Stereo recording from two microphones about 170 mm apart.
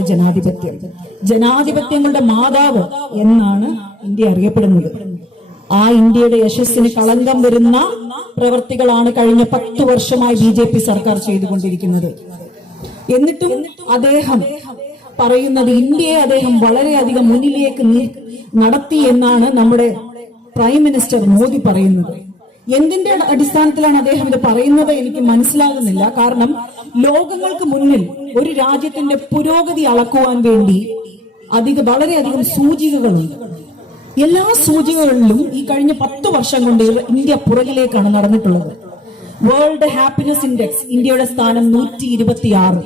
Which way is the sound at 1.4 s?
35° right (ahead or behind).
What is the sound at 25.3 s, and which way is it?
A woman's voice, 60° right (ahead or behind).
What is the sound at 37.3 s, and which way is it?
A man's voice, 45° right (ahead or behind).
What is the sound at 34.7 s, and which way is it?
A woman's voice, 30° right (ahead or behind).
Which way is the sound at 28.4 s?
40° right (ahead or behind).